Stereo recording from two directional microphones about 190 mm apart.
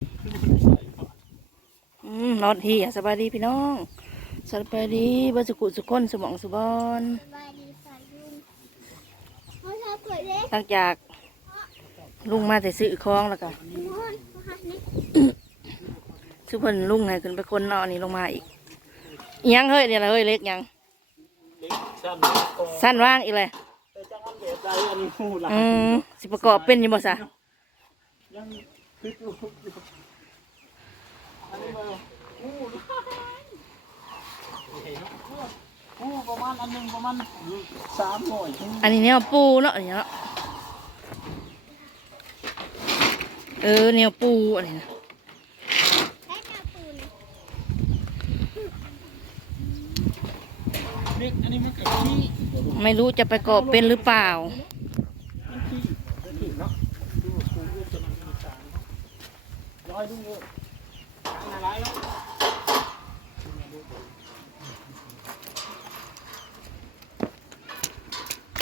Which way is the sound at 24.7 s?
35° right (ahead or behind).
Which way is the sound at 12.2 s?
10° left (ahead or behind).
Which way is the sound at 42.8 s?
40° left (ahead or behind).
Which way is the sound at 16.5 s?
10° left (ahead or behind).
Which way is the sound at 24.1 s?
15° right (ahead or behind).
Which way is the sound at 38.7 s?
20° left (ahead or behind).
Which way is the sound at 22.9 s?
10° left (ahead or behind).